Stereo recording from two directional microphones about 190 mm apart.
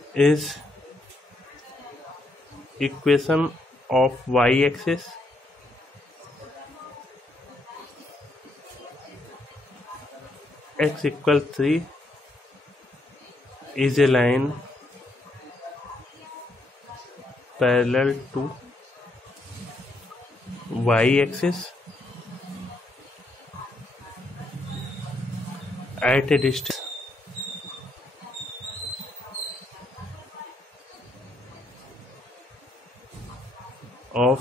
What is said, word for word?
is equation of y-axis x equal three is a line parallel to y-axis at a distance of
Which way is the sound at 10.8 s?
Centre (ahead or behind).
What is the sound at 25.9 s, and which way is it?
Speech, 5° left (ahead or behind).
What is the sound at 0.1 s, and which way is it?
Speech, centre (ahead or behind).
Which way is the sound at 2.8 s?
Centre (ahead or behind).